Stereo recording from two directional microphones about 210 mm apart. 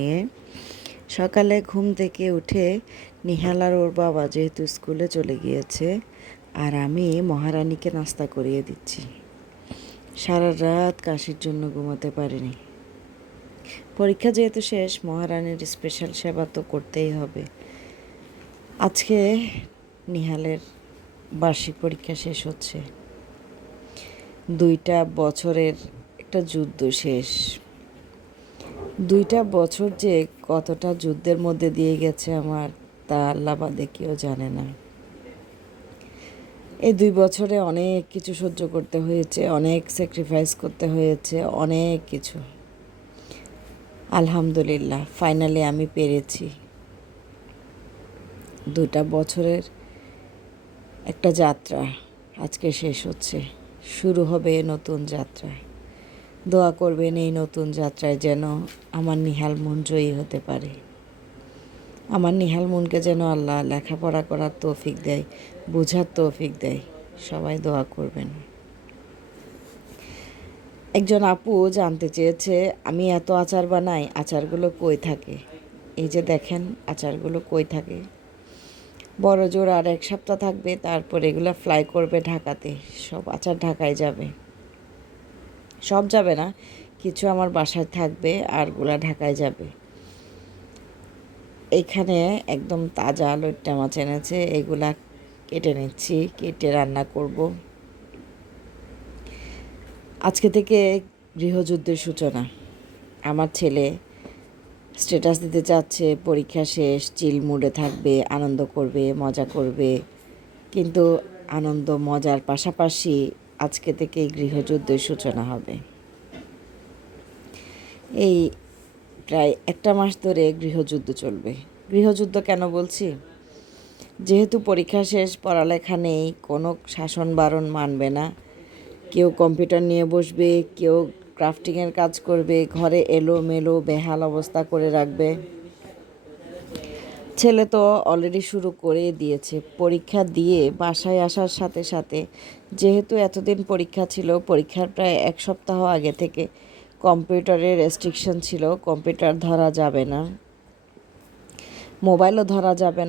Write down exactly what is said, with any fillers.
সকালে ঘুম থেকে উঠে নিহাল আর ওর বাবা যেহেতু স্কুলে চলে গিয়েছে আর আমি মহারানীকে নাস্তা করিয়ে দিচ্ছি। সারা রাত কাশির জন্য ঘুমাতে পারিনি। পরীক্ষা যেহেতু শেষ, মহারানীর স্পেশাল সেবা তো করতেই হবে। আজকে নিহালের বার্ষিক পরীক্ষা শেষ হচ্ছে। দুইটা বছরের একটা যুদ্ধ শেষ। দুইটা বছর যে কতটা যুদ্ধের মধ্যে দিয়ে গেছে আমার, তা আল্লাহ বাদে কেউ জানে না। এই দুই বছরে অনেক কিছু সহ্য করতে হয়েছে, অনেক স্যাক্রিফাইস করতে হয়েছে, অনেক কিছু। আলহামদুলিল্লাহ ফাইনালি আমি পেরেছি। দুইটা বছরের একটা যাত্রা আজকে শেষ হচ্ছে, শুরু হবে নতুন যাত্রা। দোয়া করবেন এই নতুন যাত্রায় যেন আমার নিহাল মন জয়ী হতে পারে। আমার নিহাল মনকে যেন আল্লাহ লেখাপড়া করার তৌফিক দেয়, বোঝার তৌফিক দেয়। সবাই দোয়া করবেন। একজন আপু জানতে চেয়েছে আমি এত আচার বানাই, আচারগুলো কই থাকে? এই যে দেখেন আচারগুলো কই থাকে। বড় জোর আর এক সপ্তাহ থাকবে, তারপর এগুলো ফ্লাই করবে ঢাকাতে। সব আচার ঢাকায় যাবে। সব যাবে না, কিছু আমার বাসায় থাকবে আরগুলা ঢাকায় যাবে। এখানে একদম তাজা লইট্টা মাছ এনেছে, এগুলা কেটে নিচ্ছি, কেটে রান্না করব। আজকে থেকে গৃহযুদ্ধের সূচনা। আমার ছেলে স্ট্যাটাস দিতে চাচ্ছে পরীক্ষা শেষ, চিল মুডে থাকবে, আনন্দ করবে, মজা করবে। কিন্তু আনন্দ মজার পাশাপাশি আজকে থেকেই গৃহযুদ্ধের সূচনা হবে। এই প্রায় একটা মাস ধরে গৃহযুদ্ধ চলবে। গৃহযুদ্ধ কেন বলছি? যেহেতু পরীক্ষা শেষ, পড়ালেখা নেই, কোনো শাসন বারণ মানবে না। কেউ কম্পিউটার নিয়ে বসবে, কেউ ক্রাফটিংয়ের কাজ করবে, ঘরে এলো মেলো বেহাল অবস্থা করে রাখবে। ছেলে তো অলরেডি শুরু করে দিয়েছে। পরীক্ষা দিয়ে বাসায় আসার সাথে সাথে, যেহেতু এতদিন পরীক্ষা ছিল, পরীক্ষার প্রায় এক সপ্তাহ আগে থেকে কম্পিউটারের রেস্ট্রিকশন ছিল, কম্পিউটার ধরা যাবে না, মোবাইলও ধরা যাবে না।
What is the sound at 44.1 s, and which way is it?
Speech, 25° right (ahead or behind).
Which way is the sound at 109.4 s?
25° right (ahead or behind).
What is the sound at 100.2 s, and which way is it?
A woman's voice, 25° right (ahead or behind).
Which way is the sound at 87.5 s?
25° right (ahead or behind).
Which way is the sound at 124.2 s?
25° right (ahead or behind).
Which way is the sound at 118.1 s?
25° right (ahead or behind).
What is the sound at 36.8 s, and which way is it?
Speech, 25° right (ahead or behind).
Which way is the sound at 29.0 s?
25° right (ahead or behind).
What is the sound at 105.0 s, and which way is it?
A woman's voice, 25° right (ahead or behind).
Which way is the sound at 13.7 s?
35° right (ahead or behind).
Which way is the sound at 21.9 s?
25° right (ahead or behind).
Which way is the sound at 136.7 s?
25° right (ahead or behind).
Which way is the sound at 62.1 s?
25° right (ahead or behind).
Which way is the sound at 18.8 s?
30° right (ahead or behind).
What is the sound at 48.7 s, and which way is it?
Speech, 25° right (ahead or behind).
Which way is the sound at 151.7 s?
25° right (ahead or behind).